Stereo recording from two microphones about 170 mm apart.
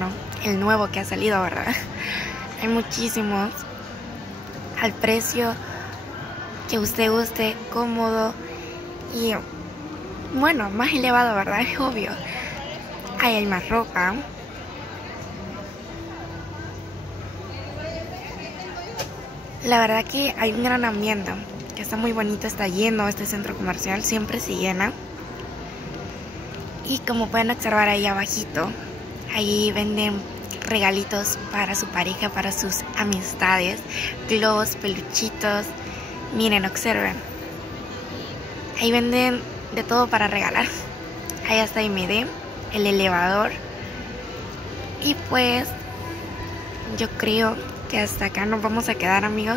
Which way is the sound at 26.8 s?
15° right (ahead or behind).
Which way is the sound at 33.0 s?
5° right (ahead or behind).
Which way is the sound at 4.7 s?
5° right (ahead or behind).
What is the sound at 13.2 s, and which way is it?
A woman's voice, 10° right (ahead or behind).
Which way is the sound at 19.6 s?
10° right (ahead or behind).